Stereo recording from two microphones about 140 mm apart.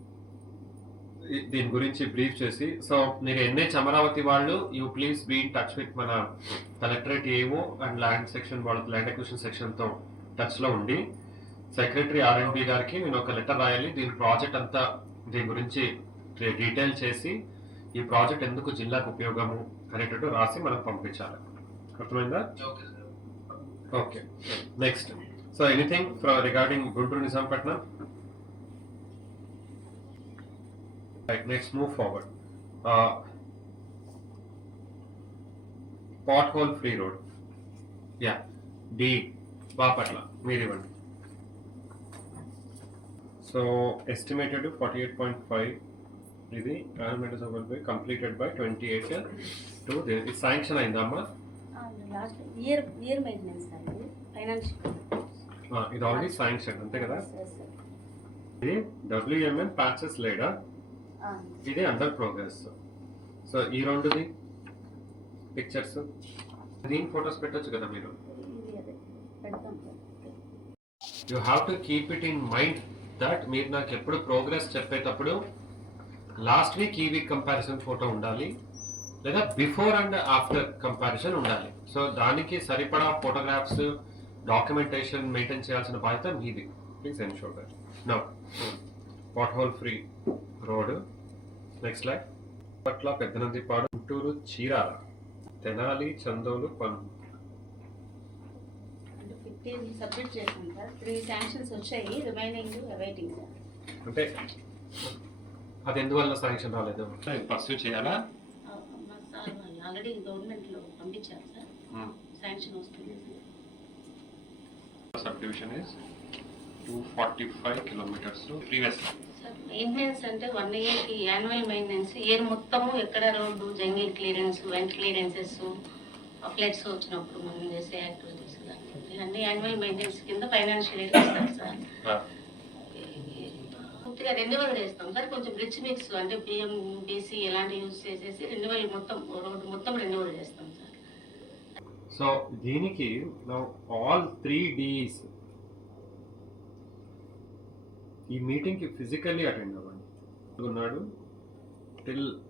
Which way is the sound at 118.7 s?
45° left (ahead or behind).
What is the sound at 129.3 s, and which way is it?
A woman's voice, 55° left (ahead or behind).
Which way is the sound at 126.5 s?
60° left (ahead or behind).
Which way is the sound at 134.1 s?
60° left (ahead or behind).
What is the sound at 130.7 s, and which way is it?
A woman's voice, 55° left (ahead or behind).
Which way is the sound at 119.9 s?
55° left (ahead or behind).